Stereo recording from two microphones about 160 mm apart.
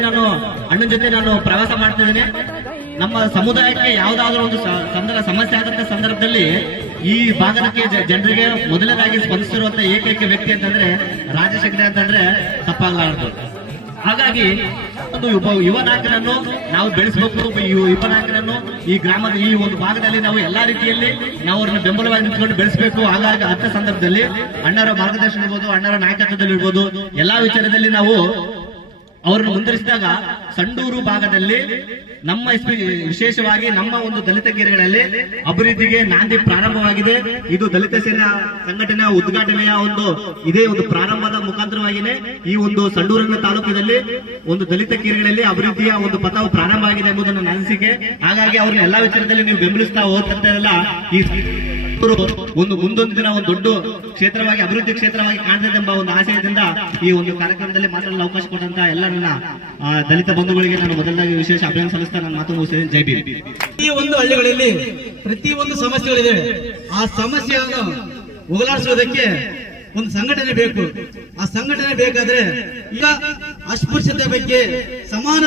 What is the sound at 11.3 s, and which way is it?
A man's voice, 25° right (ahead or behind).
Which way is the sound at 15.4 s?
30° right (ahead or behind).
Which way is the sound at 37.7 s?
55° right (ahead or behind).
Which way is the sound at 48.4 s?
45° right (ahead or behind).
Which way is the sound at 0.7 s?
30° right (ahead or behind).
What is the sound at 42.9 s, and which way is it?
A man's voice, 55° right (ahead or behind).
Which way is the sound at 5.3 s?
30° right (ahead or behind).